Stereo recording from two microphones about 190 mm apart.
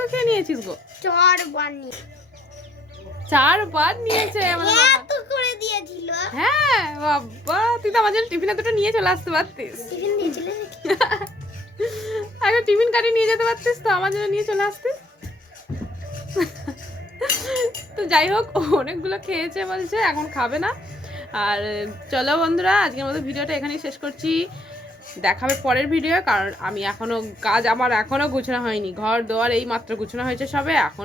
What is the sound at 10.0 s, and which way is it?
Child singing, 65° left (ahead or behind).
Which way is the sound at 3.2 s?
10° right (ahead or behind).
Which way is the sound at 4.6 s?
65° left (ahead or behind).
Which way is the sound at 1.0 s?
65° left (ahead or behind).